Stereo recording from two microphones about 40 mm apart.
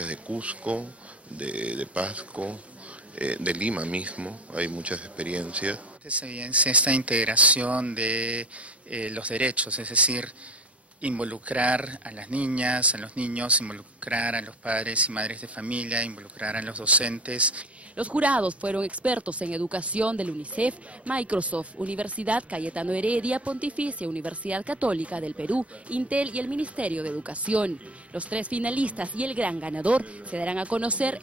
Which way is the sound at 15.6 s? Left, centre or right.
Right.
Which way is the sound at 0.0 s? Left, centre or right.
Right.